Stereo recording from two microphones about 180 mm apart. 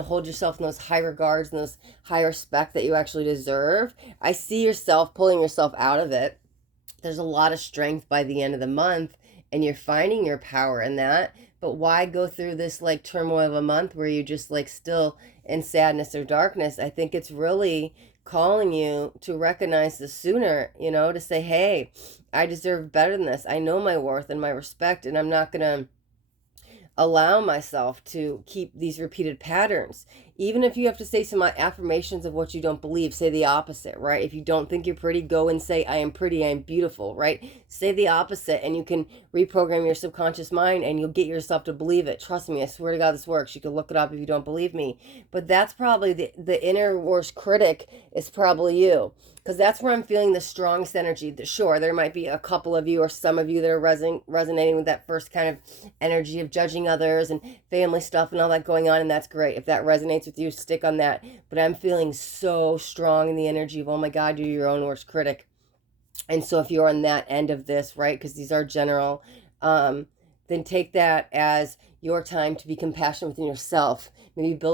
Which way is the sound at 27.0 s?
40° right (ahead or behind).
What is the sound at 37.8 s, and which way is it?
Speech, 40° right (ahead or behind).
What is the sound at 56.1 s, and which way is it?
Speech, 45° right (ahead or behind).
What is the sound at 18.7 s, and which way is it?
Speech, 40° right (ahead or behind).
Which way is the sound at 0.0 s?
40° right (ahead or behind).